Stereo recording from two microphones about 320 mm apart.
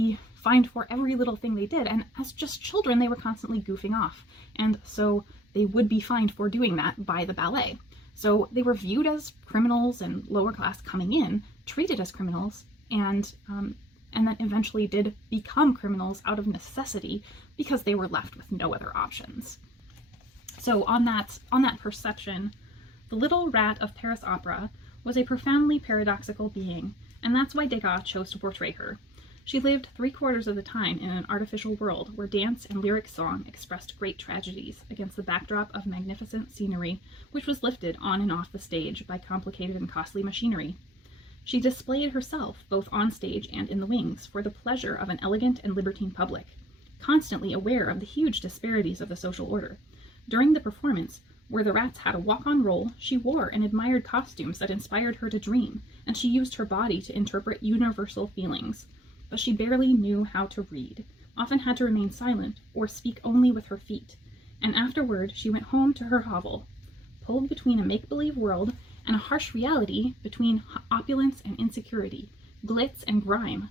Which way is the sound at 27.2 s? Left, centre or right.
Centre.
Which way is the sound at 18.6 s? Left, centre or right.
Centre.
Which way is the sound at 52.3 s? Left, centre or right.
Centre.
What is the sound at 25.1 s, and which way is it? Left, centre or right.
Speech, centre.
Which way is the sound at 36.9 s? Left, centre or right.
Centre.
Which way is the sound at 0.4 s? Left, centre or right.
Centre.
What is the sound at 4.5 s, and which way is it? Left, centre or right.
Speech, centre.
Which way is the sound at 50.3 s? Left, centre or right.
Centre.